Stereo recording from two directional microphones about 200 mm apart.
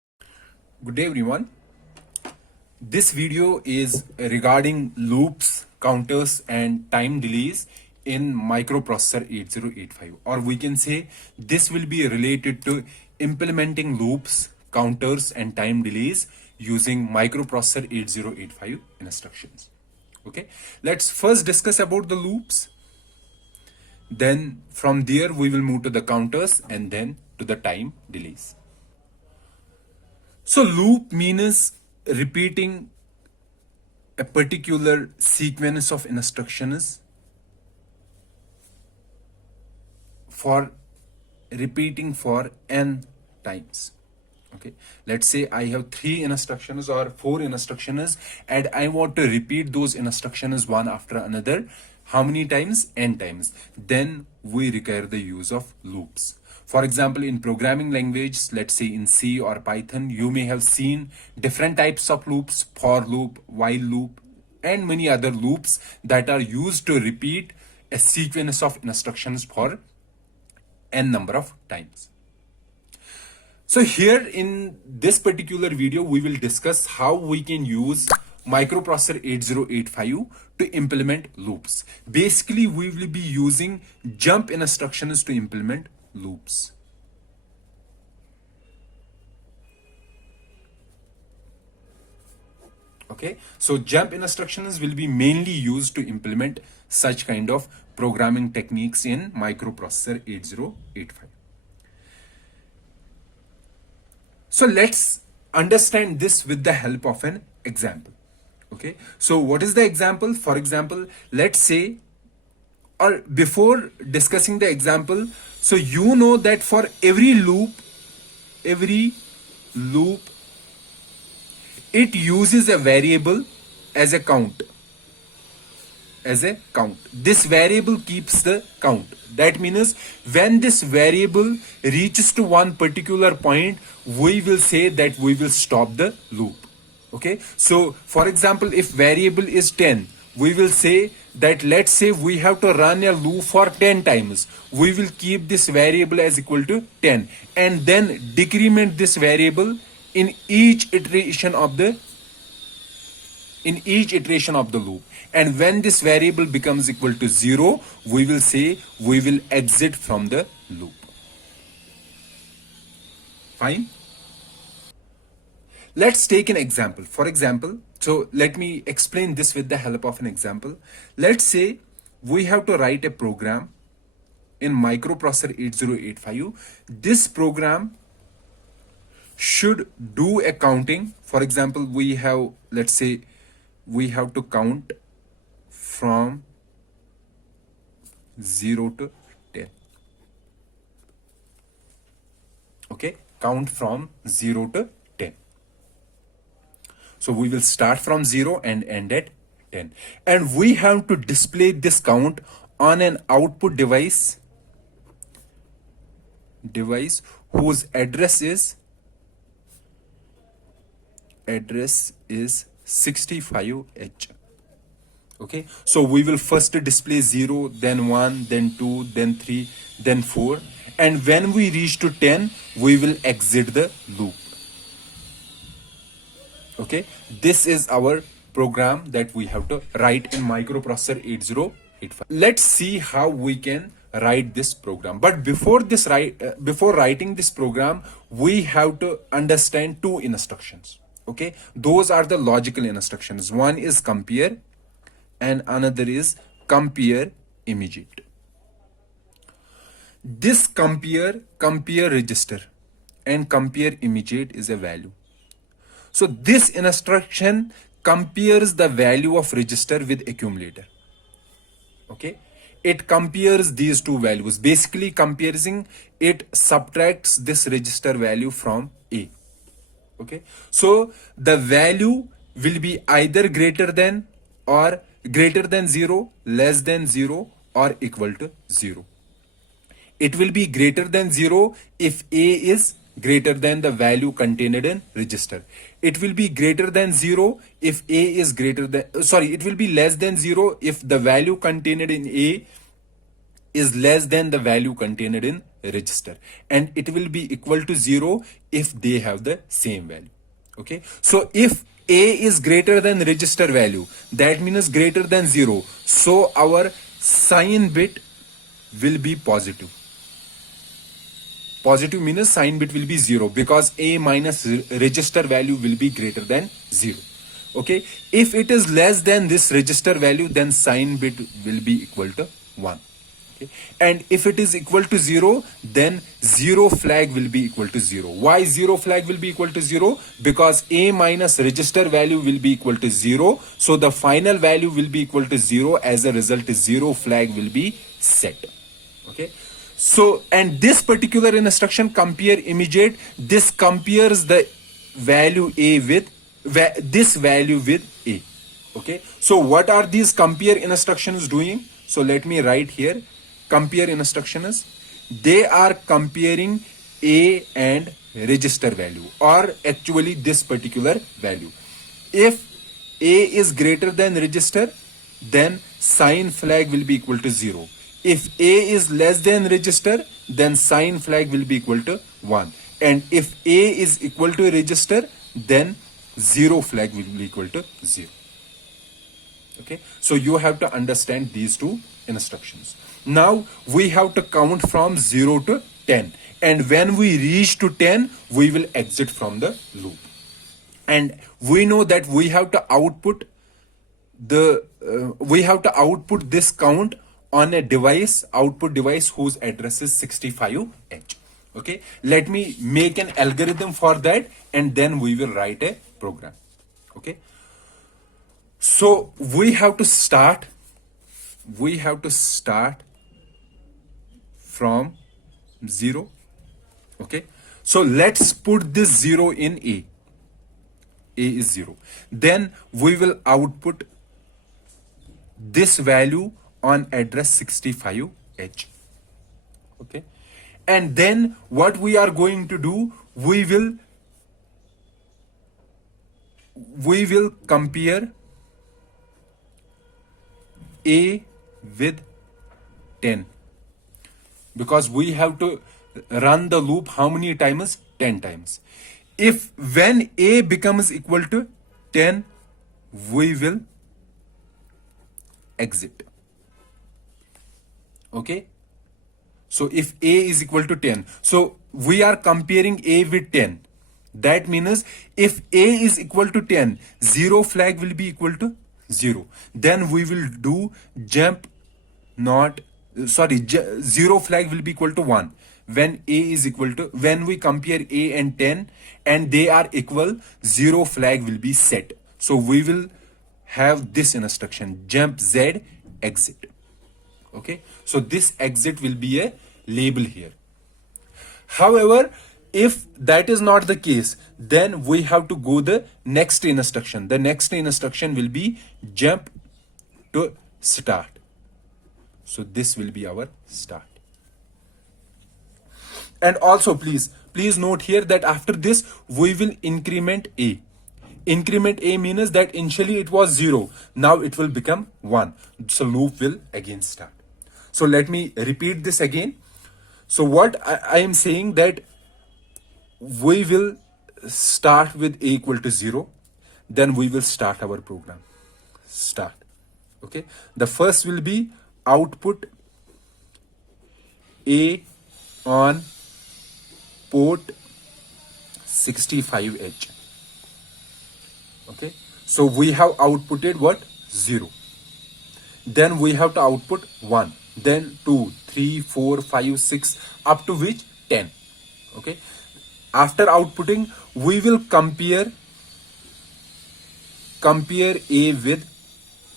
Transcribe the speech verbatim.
Good day everyone. This video is regarding loops, counters and time delays in microprocessor eight zero eight five, or we can say this will be related to implementing loops, counters and time delays using microprocessor eight zero eight five instructions. Okay, let's first discuss about the loops. Then from there we will move to the counters and then to the time delays. So loop means repeating a particular sequence of instructions for repeating for n times. Okay, let's say I have three instructions or four instructions and I want to repeat those instructions one after another. How many times? N times. Then we require the use of loops. For example, in programming language, let's say in C or Python, you may have seen different types of loops, for loop, while loop, and many other loops that are used to repeat a sequence of instructions for n number of times. So here in this particular video, we will discuss how we can use microprocessor eight zero eight five to implement loops. Basically, we will be using jump instructions to implement loops. Okay, so jump instructions will be mainly used to implement such kind of programming techniques in microprocessor eight zero eight five. So let's understand this with the help of an example. Okay, so what is the example? For example, let's say, or before discussing the example, so you know that for every loop, every loop, it uses a variable as a count, as a count. This variable keeps the count. That means when this variable reaches to one particular point, we will say that we will stop the loop. Okay, so for example, if variable is ten, we will say that let's say we have to run a loop for ten times. We will keep this variable as equal to ten and then decrement this variable in each iteration of the in each iteration of the loop. And when this variable becomes equal to zero, we will say we will exit from the loop. Fine. Let's take an example. For example, so let me explain this with the help of an example. Let's say we have to write a program in microprocessor eight zero eight five. This program should do a counting. For example, we have, let's say, we have to count from zero to ten. Okay, count from zero to ten. So we will start from zero and end at ten. And we have to display this count on an output device, device whose address is, address is sixty-five H. Okay, so we will first display zero, then one, then two, then three, then four. And when we reach to ten, we will exit the loop. Okay, this is our program that we have to write in microprocessor eight zero eight five. Let's see how we can write this program. But before this write, uh, before writing this program, we have to understand two instructions. Okay, those are the logical instructions. One is compare and another is compare immediate. This compare, compare register and compare immediate is a value. So this instruction compares the value of register with accumulator. Okay, it compares these two values. Basically comparing, it subtracts this register value from A. Okay, so the value will be either greater than or greater than zero, less than zero, or equal to zero. It will be greater than zero if A is greater than the value contained in register. It will be greater than zero if A is greater than, sorry, it will be less than zero if the value contained in A is less than the value contained in register, and it will be equal to zero if they have the same value. Okay, so if A is greater than register value, that means greater than zero, so our sign bit will be positive. Positive means sign bit will be zero because A minus register value will be greater than zero. Okay, if it is less than this register value, then sign bit will be equal to one. Okay. And if it is equal to zero, then zero flag will be equal to zero. Why zero flag will be equal to zero? Because A minus register value will be equal to zero. So the final value will be equal to zero. As a result, zero flag will be set. Okay. So, and this particular instruction, compare immediate, this compares the value A with va this value with A. Okay. So what are these compare instructions doing? So let me write here. Compare instruction is, they are comparing A and register value, or actually this particular value. If A is greater than register, then sign flag will be equal to zero. If A is less than register, then sign flag will be equal to one. And if A is equal to register, then zero flag will be equal to zero. Okay, so you have to understand these two instructions. Now we have to count from zero to ten, and when we reach to ten, we will exit from the loop. And we know that we have to output the uh, we have to output this count on a device, output device whose address is sixty-five H. Okay, let me make an algorithm for that, and then we will write a program. Okay, so we have to start we have to start from zero. Okay, so let's put this zero in A. A is zero. Then we will output this value on address sixty-five H. Okay, and then what we are going to do, we will we will compare A with ten, because we have to run the loop how many times? ten times. If when A becomes equal to ten, we will exit. Okay, so if A is equal to ten, so we are comparing A with ten. That means if A is equal to ten, zero flag will be equal to zero. Then we will do jump not sorry zero flag will be equal to one. When A is equal to, when we compare A and ten and they are equal, zero flag will be set. So we will have this instruction, jump Z exit. Okay, so this exit will be a label here. However, if that is not the case, then we have to go the next instruction. The next instruction will be jump to start. So this will be our start. And also please, please note here that after this, we will increment A. Increment A means that initially it was zero. Now it will become one. So loop will again start. So let me repeat this again. So what I, I am saying that we will start with A equal to zero. Then we will start our program. Start. Okay. The first will be output A on port sixty-five H. Okay, so we have outputted what? Zero. Then we have to output one, then two, three, four, five, six, up to which ten. Okay, after outputting, we will compare compare A with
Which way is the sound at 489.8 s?
35° right (ahead or behind).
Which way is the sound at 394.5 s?
45° right (ahead or behind).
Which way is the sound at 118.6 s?
55° right (ahead or behind).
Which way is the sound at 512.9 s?
25° right (ahead or behind).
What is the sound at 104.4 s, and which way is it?
Speech, 55° right (ahead or behind).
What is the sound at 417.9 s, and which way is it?
Speech, 45° right (ahead or behind).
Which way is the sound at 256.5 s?
50° right (ahead or behind).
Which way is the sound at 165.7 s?
40° right (ahead or behind).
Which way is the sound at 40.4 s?
45° right (ahead or behind).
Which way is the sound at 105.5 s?
40° right (ahead or behind).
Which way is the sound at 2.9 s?
50° right (ahead or behind).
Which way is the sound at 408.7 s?
40° right (ahead or behind).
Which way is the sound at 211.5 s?
45° right (ahead or behind).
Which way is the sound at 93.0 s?
40° right (ahead or behind).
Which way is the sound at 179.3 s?
50° right (ahead or behind).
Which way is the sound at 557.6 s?
25° right (ahead or behind).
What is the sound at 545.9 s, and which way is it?
Speech, 20° right (ahead or behind).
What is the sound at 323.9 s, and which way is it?
Speech, 40° right (ahead or behind).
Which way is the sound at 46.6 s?
35° right (ahead or behind).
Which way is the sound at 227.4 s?
40° right (ahead or behind).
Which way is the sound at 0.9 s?
45° right (ahead or behind).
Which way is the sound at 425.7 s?
50° right (ahead or behind).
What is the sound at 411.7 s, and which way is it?
Speech, 50° right (ahead or behind).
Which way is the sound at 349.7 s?
35° right (ahead or behind).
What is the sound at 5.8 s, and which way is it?
Speech, 40° right (ahead or behind).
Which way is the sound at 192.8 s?
40° right (ahead or behind).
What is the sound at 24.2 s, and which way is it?
A man's voice, 50° right (ahead or behind).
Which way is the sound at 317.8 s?
40° right (ahead or behind).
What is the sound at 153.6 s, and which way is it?
Speech, 45° right (ahead or behind).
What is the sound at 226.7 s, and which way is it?
Music, 40° right (ahead or behind).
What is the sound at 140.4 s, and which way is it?
Speech, 45° right (ahead or behind).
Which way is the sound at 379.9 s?
40° right (ahead or behind).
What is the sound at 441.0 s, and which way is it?
Speech, 50° right (ahead or behind).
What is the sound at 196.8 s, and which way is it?
Speech, 40° right (ahead or behind).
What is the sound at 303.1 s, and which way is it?
Speech, 45° right (ahead or behind).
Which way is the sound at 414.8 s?
50° right (ahead or behind).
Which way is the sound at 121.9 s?
55° right (ahead or behind).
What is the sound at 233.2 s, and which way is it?
Speech, 50° right (ahead or behind).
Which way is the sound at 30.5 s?
55° right (ahead or behind).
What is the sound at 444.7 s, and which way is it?
A man's voice, 35° right (ahead or behind).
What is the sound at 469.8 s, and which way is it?
A man's voice, 50° right (ahead or behind).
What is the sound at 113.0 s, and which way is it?
Speech, 55° right (ahead or behind).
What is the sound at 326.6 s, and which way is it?
Speech, 45° right (ahead or behind).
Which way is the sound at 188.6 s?
55° right (ahead or behind).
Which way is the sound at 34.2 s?
55° right (ahead or behind).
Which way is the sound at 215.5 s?
30° right (ahead or behind).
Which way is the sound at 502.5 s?
40° right (ahead or behind).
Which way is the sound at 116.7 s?
55° right (ahead or behind).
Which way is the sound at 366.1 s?
45° right (ahead or behind).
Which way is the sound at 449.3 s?
50° right (ahead or behind).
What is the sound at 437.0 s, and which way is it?
Speech, 55° right (ahead or behind).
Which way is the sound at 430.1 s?
35° right (ahead or behind).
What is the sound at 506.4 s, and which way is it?
Speech, 25° right (ahead or behind).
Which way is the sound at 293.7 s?
45° right (ahead or behind).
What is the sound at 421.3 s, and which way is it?
Speech, 50° right (ahead or behind).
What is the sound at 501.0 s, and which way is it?
Speech, 35° right (ahead or behind).